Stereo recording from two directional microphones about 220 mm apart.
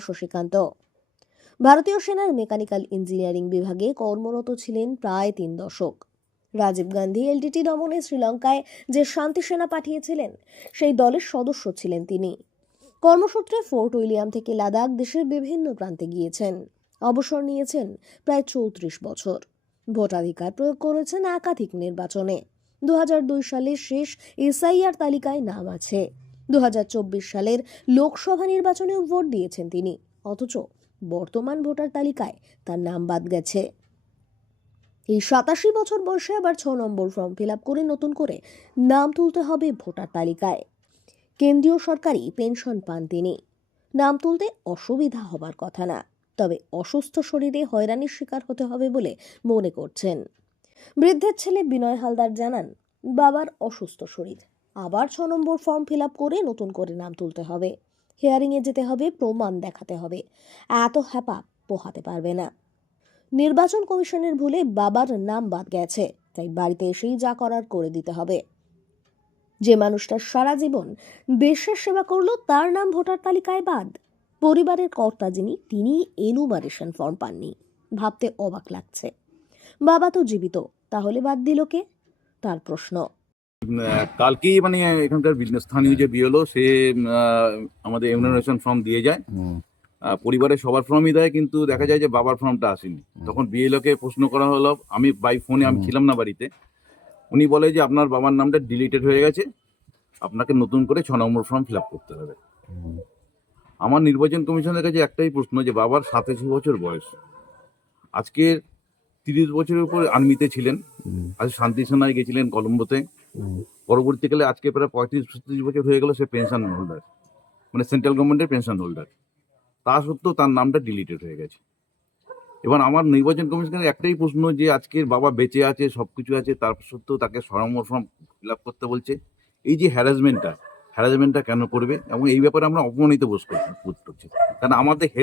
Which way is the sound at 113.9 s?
15° left (ahead or behind).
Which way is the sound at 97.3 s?
10° left (ahead or behind).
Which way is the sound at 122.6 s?
10° left (ahead or behind).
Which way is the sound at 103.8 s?
10° left (ahead or behind).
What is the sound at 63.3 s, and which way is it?
Speech, centre (ahead or behind).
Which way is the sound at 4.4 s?
Centre (ahead or behind).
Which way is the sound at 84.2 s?
10° left (ahead or behind).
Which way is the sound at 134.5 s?
10° left (ahead or behind).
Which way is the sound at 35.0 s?
Centre (ahead or behind).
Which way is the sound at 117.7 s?
15° left (ahead or behind).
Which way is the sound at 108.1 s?
15° left (ahead or behind).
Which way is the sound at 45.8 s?
5° left (ahead or behind).